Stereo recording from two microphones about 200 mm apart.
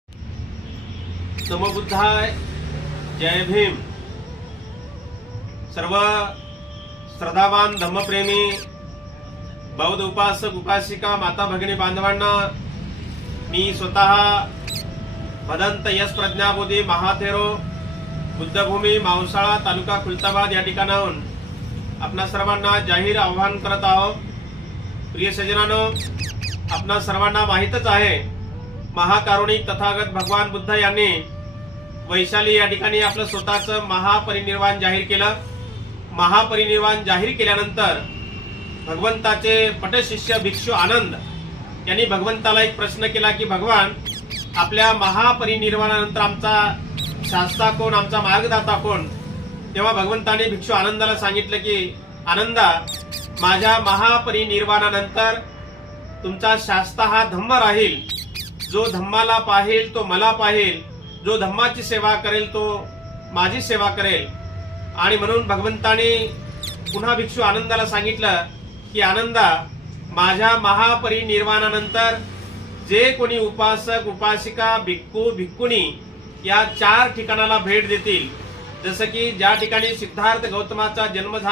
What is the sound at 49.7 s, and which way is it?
A man's voice, 5° left (ahead or behind).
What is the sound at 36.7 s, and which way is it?
Speech, 10° left (ahead or behind).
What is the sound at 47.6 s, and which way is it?
A man's voice, 5° left (ahead or behind).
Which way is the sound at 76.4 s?
5° left (ahead or behind).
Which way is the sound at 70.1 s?
5° left (ahead or behind).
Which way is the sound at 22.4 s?
5° left (ahead or behind).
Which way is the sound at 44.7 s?
Centre (ahead or behind).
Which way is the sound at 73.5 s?
5° left (ahead or behind).